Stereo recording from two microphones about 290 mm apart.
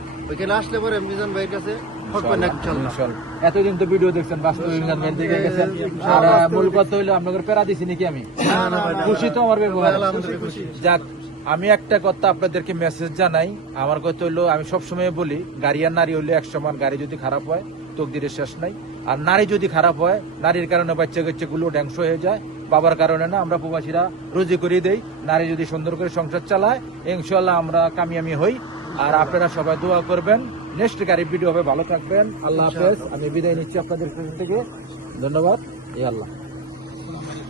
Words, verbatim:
ওইখানে আসলে পরে মিজান ভাইয়ের কাছে এতদিন তো ভিডিও দেখছেন বাস্তবে মিজান ভাই দেখে গেছেন আর মূল কথা হইলো আপনাদের প্যারা দিছি নাকি আমি খুশি তো আমার ব্যবহার যাক আমি একটা কথা আপনাদেরকে মেসেজ জানাই আমার কথা হইলো আমি সবসময় বলি গাড়ি আর নারী হইলে এক সমান গাড়ি যদি খারাপ হয় তকদিরের শেষ নাই আর নারী যদি খারাপ হয় নারীর কারণে বাচ্চা কাচ্চা গুলো ধ্বংস হয়ে যায় বাবার কারণে না আমরা প্রবাসীরা রুজি করে দেই নারী যদি সুন্দর করে সংসার চালায় ইনশাআল্লাহ আমরা কামিয়াবি হই আর আপনারা সবাই দোয়া করবেন নেক্সট গাড়ি ভিডিও হবে ভালো থাকবেন আল্লাহ হাফেজ আমি বিদায় নিচ্ছি আপনাদের কাছ থেকে ধন্যবাদ এই আল্লাহ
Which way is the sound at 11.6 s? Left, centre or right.
Centre.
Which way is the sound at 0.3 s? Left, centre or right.
Centre.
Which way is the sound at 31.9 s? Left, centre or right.
Right.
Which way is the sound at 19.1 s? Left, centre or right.
Centre.